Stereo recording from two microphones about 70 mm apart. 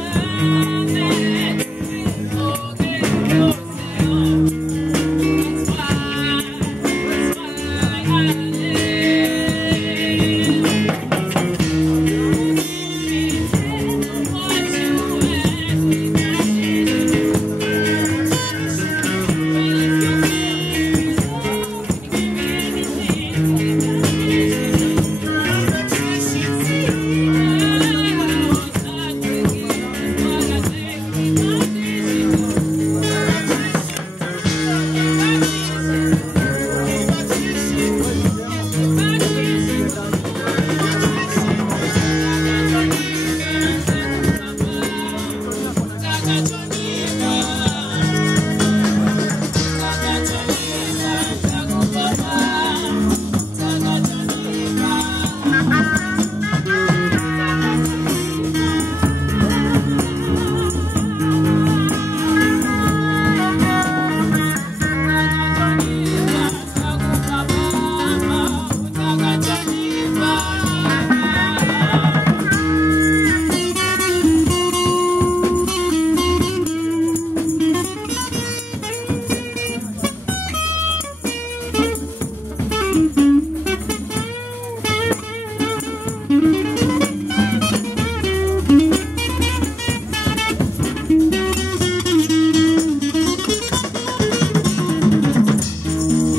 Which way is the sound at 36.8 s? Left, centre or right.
Centre.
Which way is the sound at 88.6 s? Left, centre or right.
Left.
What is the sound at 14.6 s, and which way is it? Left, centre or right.
Music, centre.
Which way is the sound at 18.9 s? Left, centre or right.
Centre.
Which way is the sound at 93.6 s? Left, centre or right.
Left.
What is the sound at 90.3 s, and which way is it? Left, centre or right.
Music, centre.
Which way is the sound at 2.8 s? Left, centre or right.
Centre.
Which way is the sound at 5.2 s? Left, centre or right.
Right.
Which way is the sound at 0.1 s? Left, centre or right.
Centre.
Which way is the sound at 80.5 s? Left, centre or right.
Centre.